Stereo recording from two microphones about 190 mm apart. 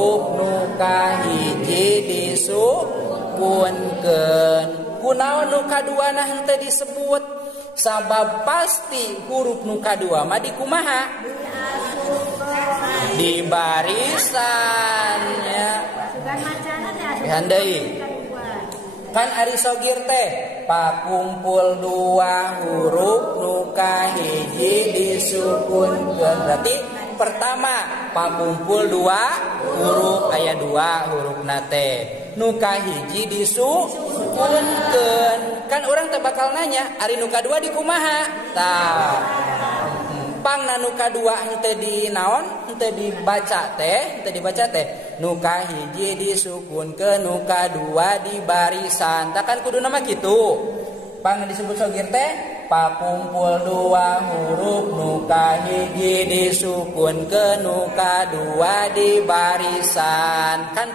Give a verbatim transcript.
nuka hiji disukunkeun. Kunaon nu kaduana henteu disebut sabab pasti huruf nu kadua mah dikumaha di barisan ya. Handai kan ari sogir teh pakumpul dua huruf nuka hiji disukunkeun. Berarti pertama pakumpul dua huruf aya dua huruf nate nuka hiji disukunkeun. Kan orang teh bakal nanya ari nuka dua dikumaha tah pangna nuka dua henteu di naon henteu dibaca teh henteu dibaca teh nuka hiji disukunkeun nuka dua di barisan tah kan kudu nama kitu pang disebut sogir teh pakumpul dua huruf nuka hiji disukunkeun nuka dua di barisan kan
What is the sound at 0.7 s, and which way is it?
Mantra, centre (ahead or behind).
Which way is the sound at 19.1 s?
10° left (ahead or behind).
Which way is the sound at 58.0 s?
15° left (ahead or behind).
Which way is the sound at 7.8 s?
Centre (ahead or behind).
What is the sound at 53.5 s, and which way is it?
Music, 5° left (ahead or behind).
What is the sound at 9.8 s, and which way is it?
Music, 5° left (ahead or behind).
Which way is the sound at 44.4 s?
15° left (ahead or behind).